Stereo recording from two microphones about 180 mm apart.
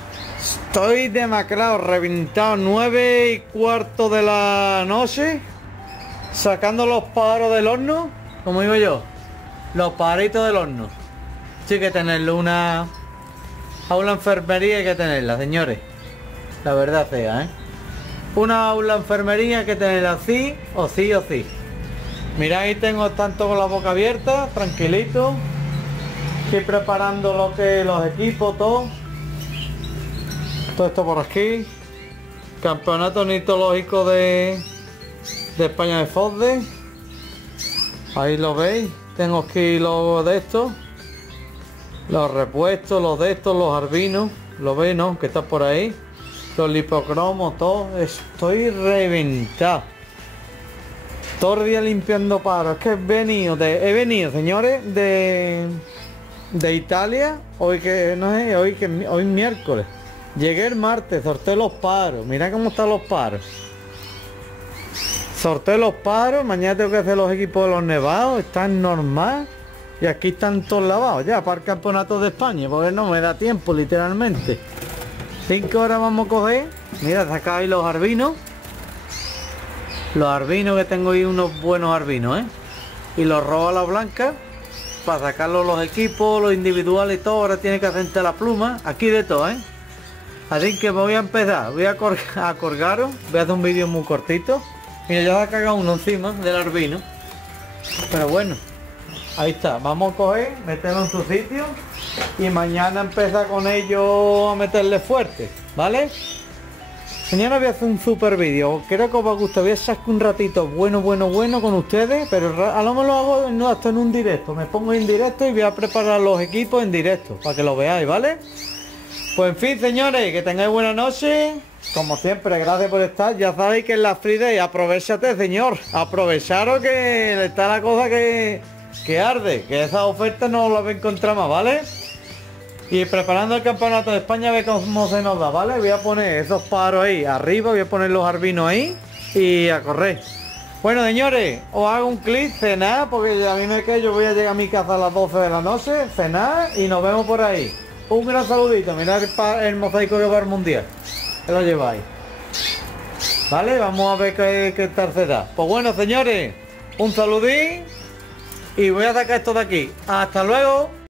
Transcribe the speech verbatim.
Estoy demacrado, reventado. Nueve y cuarto de la noche. Sacando los paros del horno. Como digo yo, los paritos del horno. Sí, que tenerlo una... aula enfermería hay que tenerla, señores. La verdad sea, ¿eh? Una aula enfermería hay que tenerla sí o sí o sí. Mirad, ahí tengo tanto con la boca abierta, tranquilito. Estoy preparando lo que los equipos, todo. Todo esto por aquí. Campeonato ornitológico de, de España de Fosde. Ahí lo veis. Tengo aquí los de estos. Los repuestos, los de estos, los albinos. Lo veis, ¿no? Que está por ahí. Los lipocromos, todo. Estoy reventado. Todo el día limpiando paros. Es que he venido, de, he venido, señores, de, de Italia. Hoy que, no sé, hoy que hoy miércoles. Llegué el martes, sorteé los paros. Mirad cómo están los paros. Sorteé los paros. Mañana tengo que hacer los equipos de los nevados. Están normal. Y aquí están todos lavados ya para el campeonato de España. Porque no me da tiempo, literalmente. Cinco horas vamos a coger. Mira, sacáis los arbinos. Los arbinos, que tengo ahí unos buenos arbinos, ¿eh? Y los robo a la blanca. Para sacarlos los equipos, los individuales y todo. Ahora tiene que hacerte la pluma. Aquí de todo, ¿eh? Así que me voy a empezar. Voy a, cor a colgaros. Voy a hacer un vídeo muy cortito. Mira, ya se ha cagado uno encima del arbino. Pero bueno. Ahí está. Vamos a coger, meterlo en su sitio. Y mañana empezar con ellos a meterle fuerte. ¿Vale? Mañana voy a hacer un super vídeo. Creo que os va a gustar. Voy a sacar un ratito bueno, bueno, bueno con ustedes. Pero a lo mejor lo hago no, hasta en un directo. Me pongo en directo y voy a preparar los equipos en directo. Para que lo veáis, ¿vale? Pues en fin, señores, que tengáis buena noche. Como siempre, gracias por estar. Ya sabéis que en la Friday, aprovechate, señor. Aprovecharos que está la cosa que, que arde. Que esa oferta no la voy a encontrar más, ¿vale? Y preparando el campeonato de España, a ver cómo se nos da, ¿vale? Voy a poner esos paros ahí arriba, voy a poner los arbinos ahí y a correr. Bueno, señores, os hago un clip, cenar, porque a mí me queda, yo voy a llegar a mi casa a las doce de la noche, cenar y nos vemos por ahí. Un gran saludito, mirad el, el mosaico que va al mundial, que lo lleváis. Vale, vamos a ver qué, qué tal se da. Pues bueno, señores, un saludín y voy a sacar esto de aquí. Hasta luego.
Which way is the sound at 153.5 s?
Centre (ahead or behind).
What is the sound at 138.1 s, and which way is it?
Speech, centre (ahead or behind).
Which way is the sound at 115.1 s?
20° left (ahead or behind).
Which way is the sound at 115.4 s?
5° left (ahead or behind).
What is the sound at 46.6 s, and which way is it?
Speech, 5° left (ahead or behind).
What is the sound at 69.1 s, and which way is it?
A man's voice, 15° left (ahead or behind).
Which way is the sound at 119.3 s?
5° left (ahead or behind).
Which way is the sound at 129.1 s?
Centre (ahead or behind).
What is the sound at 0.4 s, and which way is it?
Speech, 5° left (ahead or behind).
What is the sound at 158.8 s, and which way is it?
Speech, centre (ahead or behind).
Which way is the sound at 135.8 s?
20° left (ahead or behind).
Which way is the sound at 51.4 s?
10° left (ahead or behind).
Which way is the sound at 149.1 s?
10° left (ahead or behind).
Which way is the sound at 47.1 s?
25° left (ahead or behind).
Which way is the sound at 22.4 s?
Centre (ahead or behind).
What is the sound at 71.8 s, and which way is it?
A man's voice, 30° left (ahead or behind).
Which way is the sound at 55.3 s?
20° left (ahead or behind).